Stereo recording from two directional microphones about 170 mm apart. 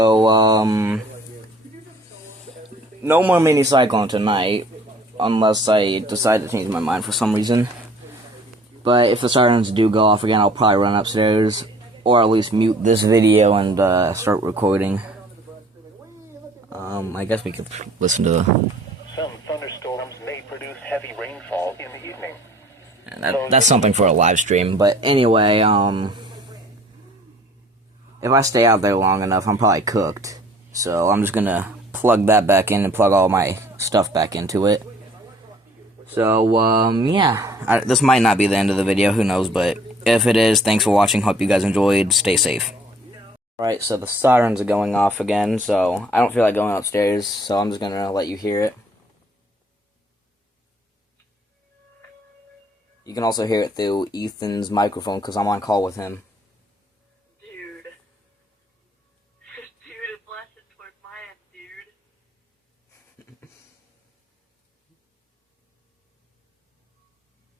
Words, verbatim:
So, um, no more mini cyclone tonight, unless I decide to change my mind for some reason. But if the sirens do go off again, I'll probably run upstairs, or at least mute this video and uh, start recording. Um, I guess we could listen to the... Some thunderstorms may produce heavy rainfall in the evening. And that, that's something for a live stream, but anyway, um... if I stay out there long enough, I'm probably cooked. So I'm just gonna plug that back in and plug all my stuff back into it. So, um, yeah. I, this might not be the end of the video, who knows, but if it is, thanks for watching. Hope you guys enjoyed. Stay safe. Alright, so the sirens are going off again, so I don't feel like going upstairs, so I'm just gonna let you hear it. You can also hear it through Ethan's microphone, because I'm on call with him. Dude. Dude, it's lasted towards my end, dude.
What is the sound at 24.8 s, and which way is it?
Speech, 25° right (ahead or behind).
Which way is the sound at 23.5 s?
45° right (ahead or behind).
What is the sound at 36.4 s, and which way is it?
Speech, 25° right (ahead or behind).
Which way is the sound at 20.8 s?
10° left (ahead or behind).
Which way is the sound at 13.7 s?
20° right (ahead or behind).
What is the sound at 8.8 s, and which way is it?
Speech, 30° right (ahead or behind).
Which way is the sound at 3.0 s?
10° right (ahead or behind).